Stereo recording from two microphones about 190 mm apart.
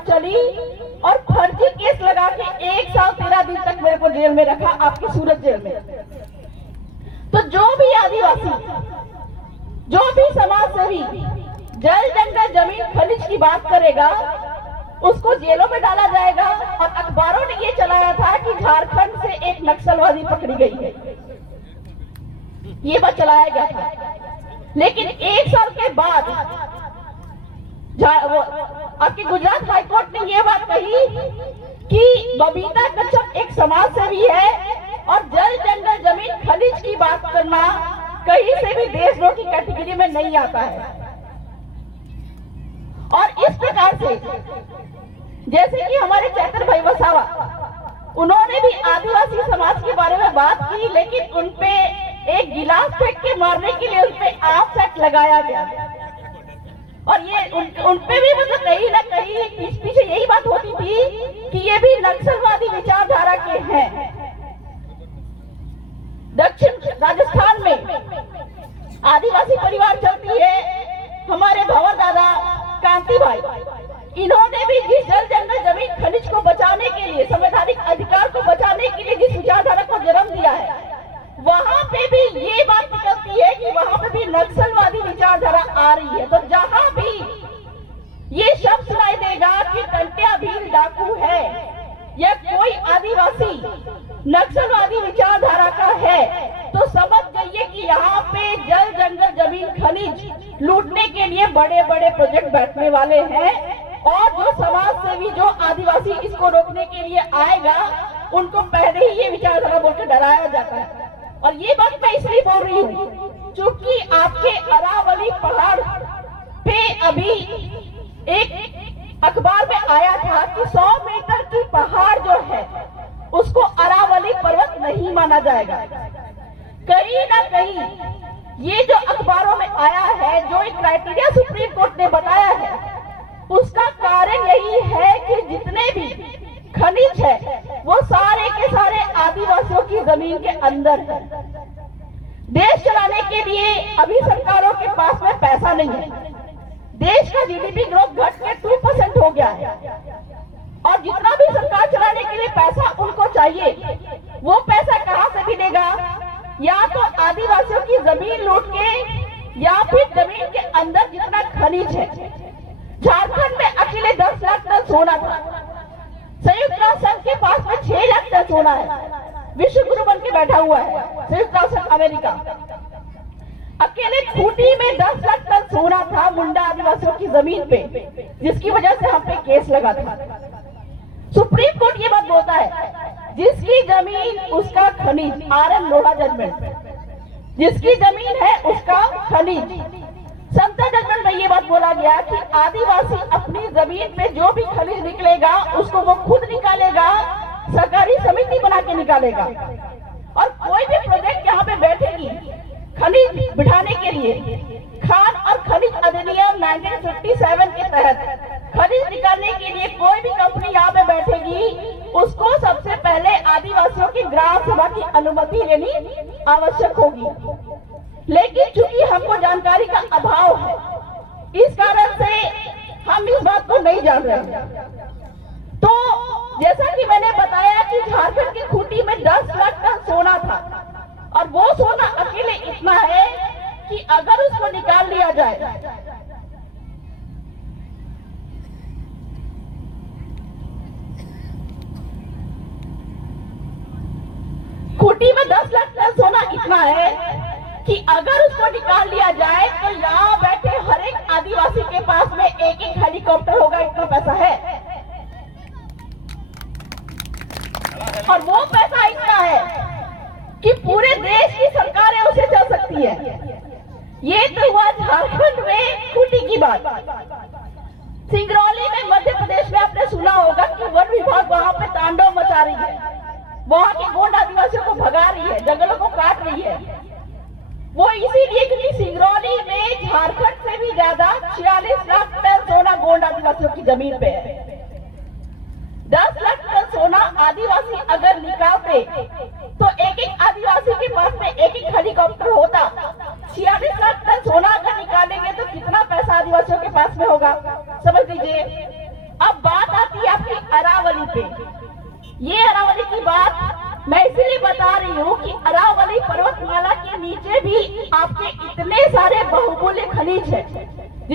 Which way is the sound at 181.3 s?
55° right (ahead or behind).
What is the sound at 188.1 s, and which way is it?
A woman's voice, 55° right (ahead or behind).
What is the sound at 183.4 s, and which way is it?
A woman's voice, 60° right (ahead or behind).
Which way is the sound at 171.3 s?
55° right (ahead or behind).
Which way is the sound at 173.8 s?
50° right (ahead or behind).